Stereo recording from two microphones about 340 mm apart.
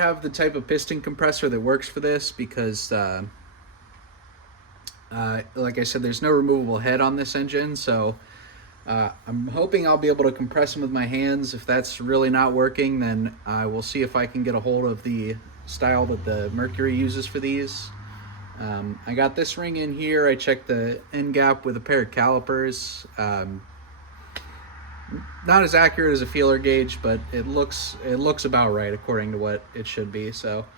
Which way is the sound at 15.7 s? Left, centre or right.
Right.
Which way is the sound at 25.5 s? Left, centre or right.
Right.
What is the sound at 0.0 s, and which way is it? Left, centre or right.
A man's voice, right.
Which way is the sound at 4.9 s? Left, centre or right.
Right.